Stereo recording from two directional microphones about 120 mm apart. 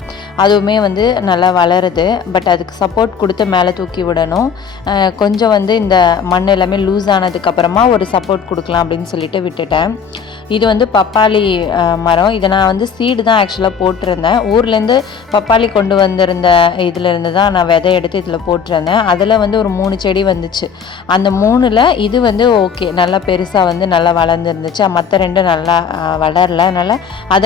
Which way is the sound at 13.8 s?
45° left (ahead or behind).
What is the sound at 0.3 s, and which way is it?
A woman's voice, 35° left (ahead or behind).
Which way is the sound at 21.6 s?
40° left (ahead or behind).